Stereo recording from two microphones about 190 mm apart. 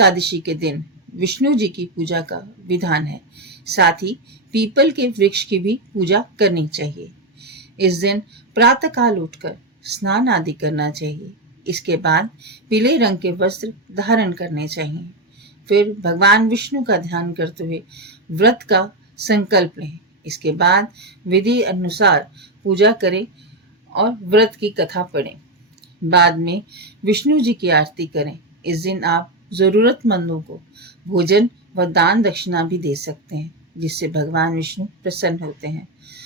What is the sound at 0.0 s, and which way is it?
Speech, 60° right (ahead or behind).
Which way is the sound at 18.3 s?
60° right (ahead or behind).